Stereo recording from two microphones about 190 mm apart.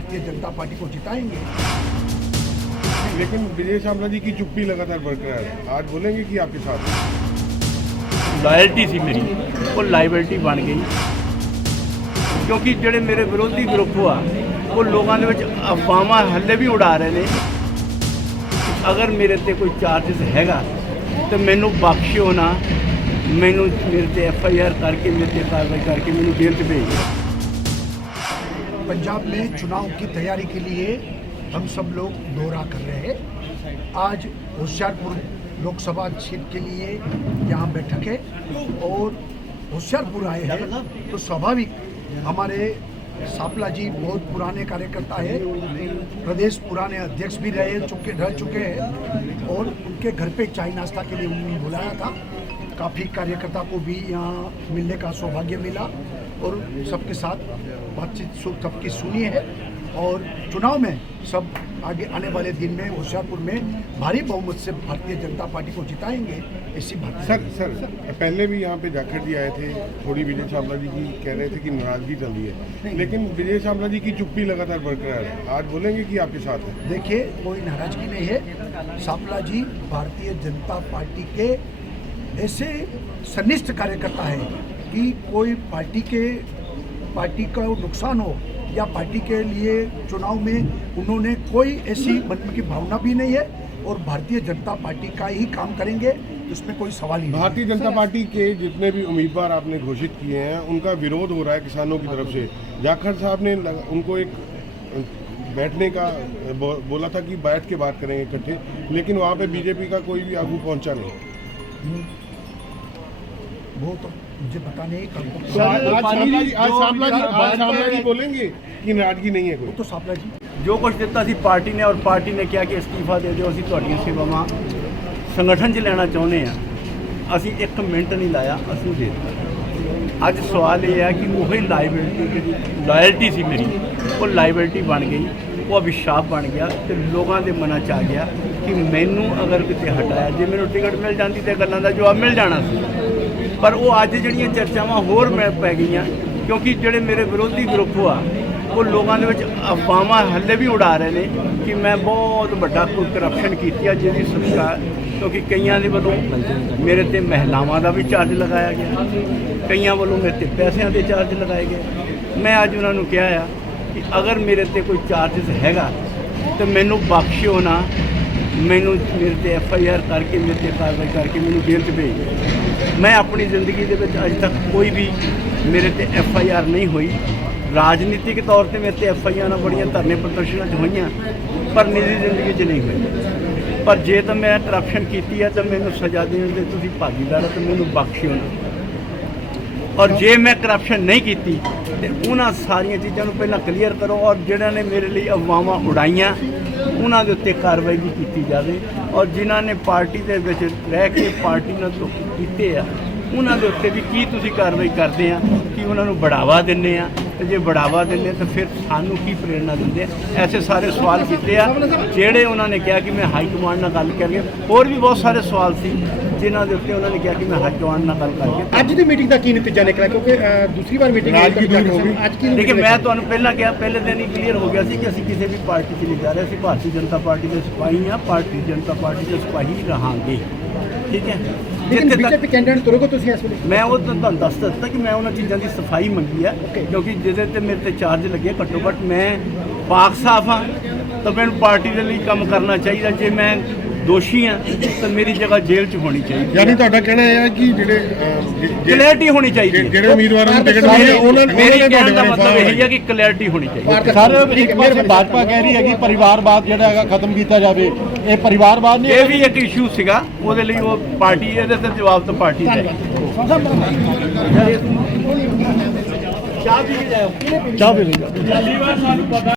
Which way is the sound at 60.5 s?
10° left (ahead or behind).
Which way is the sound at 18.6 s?
5° left (ahead or behind).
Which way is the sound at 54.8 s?
10° left (ahead or behind).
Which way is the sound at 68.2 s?
40° right (ahead or behind).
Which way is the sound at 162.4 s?
10° left (ahead or behind).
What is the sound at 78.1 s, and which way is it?
Speech, 10° left (ahead or behind).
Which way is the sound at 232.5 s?
60° left (ahead or behind).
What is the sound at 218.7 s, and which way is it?
Speech, 65° left (ahead or behind).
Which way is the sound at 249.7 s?
55° left (ahead or behind).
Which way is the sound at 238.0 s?
10° left (ahead or behind).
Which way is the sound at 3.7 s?
45° right (ahead or behind).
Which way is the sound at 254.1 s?
25° right (ahead or behind).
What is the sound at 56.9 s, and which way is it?
A man's voice, 5° left (ahead or behind).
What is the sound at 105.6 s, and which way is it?
Speech, 40° right (ahead or behind).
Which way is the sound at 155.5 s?
10° left (ahead or behind).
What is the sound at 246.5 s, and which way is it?
A man's voice, 55° left (ahead or behind).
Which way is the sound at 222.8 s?
5° left (ahead or behind).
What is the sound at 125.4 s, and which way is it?
Speech, 15° left (ahead or behind).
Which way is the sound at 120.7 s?
10° left (ahead or behind).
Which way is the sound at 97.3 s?
35° right (ahead or behind).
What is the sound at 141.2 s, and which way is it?
A man's voice, 5° left (ahead or behind).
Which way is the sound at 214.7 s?
Centre (ahead or behind).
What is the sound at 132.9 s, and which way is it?
Speech, 10° left (ahead or behind).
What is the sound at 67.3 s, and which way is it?
Speech, 50° right (ahead or behind).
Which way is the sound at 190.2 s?
5° left (ahead or behind).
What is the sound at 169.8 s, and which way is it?
A man's voice, 10° left (ahead or behind).